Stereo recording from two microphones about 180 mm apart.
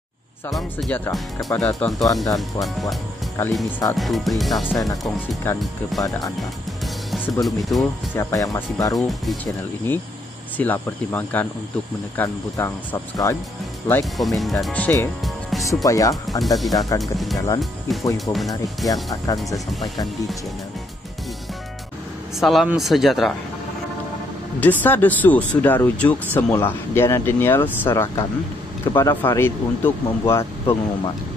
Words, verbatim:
Salam sejahtera kepada tuan-tuan dan puan-puan. Kali ini satu berita saya nak kongsikan kepada anda. Sebelum itu, siapa yang masih baru di channel ini, sila pertimbangkan untuk menekan butang subscribe, like, komen dan share supaya anda tidak akan ketinggalan info-info menarik yang akan saya sampaikan di channel ini. Salam sejahtera. Desa-desu sudah rujuk semula. Diana Daniel serahkan kepada Farid untuk membuat pengumuman.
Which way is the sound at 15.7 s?
20° left (ahead or behind).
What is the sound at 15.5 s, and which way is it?
Music, centre (ahead or behind).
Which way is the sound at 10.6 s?
10° left (ahead or behind).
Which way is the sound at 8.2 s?
15° left (ahead or behind).